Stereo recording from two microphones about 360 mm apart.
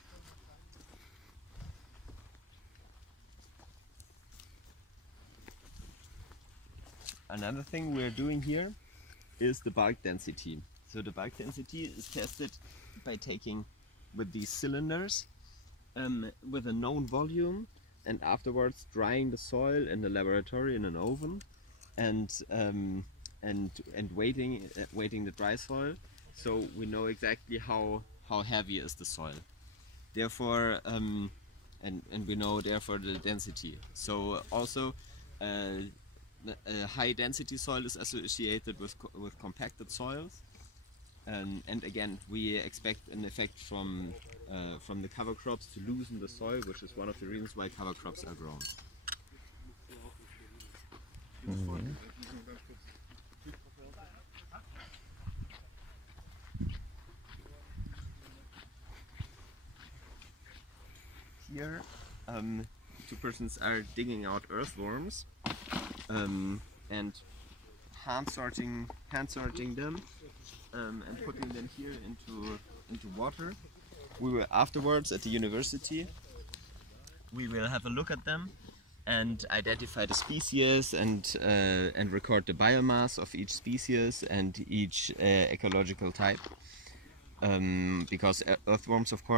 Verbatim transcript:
Another thing we're doing here is the bulk density. So the bulk density is tested by taking with these cylinders um, with a known volume, and afterwards drying the soil in the laboratory in an oven, and um, and and waiting uh, waiting the dry soil, so we know exactly how how heavy is the soil. Therefore, um, and and we know therefore the density. So also. Uh, A high density soil is associated with co with compacted soils, and, and again we expect an effect from uh, from the cover crops to loosen the soil, which is one of the reasons why cover crops are grown. Mhm. Here, um, two persons are digging out earthworms. Um, and hand sorting, hand sorting them, um, and putting them here into into water. We will afterwards at the university. We will have a look at them and identify the species and uh, and record the biomass of each species and each uh, ecological type. Um, because earthworms, of course.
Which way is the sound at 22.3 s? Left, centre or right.
Left.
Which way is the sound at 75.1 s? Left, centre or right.
Right.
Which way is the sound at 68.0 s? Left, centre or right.
Centre.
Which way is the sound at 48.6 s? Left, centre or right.
Right.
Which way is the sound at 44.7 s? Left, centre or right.
Centre.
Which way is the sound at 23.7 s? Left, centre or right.
Left.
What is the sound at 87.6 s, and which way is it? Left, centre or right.
Speech, right.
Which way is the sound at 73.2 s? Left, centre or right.
Centre.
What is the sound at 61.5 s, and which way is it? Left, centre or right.
Speech, centre.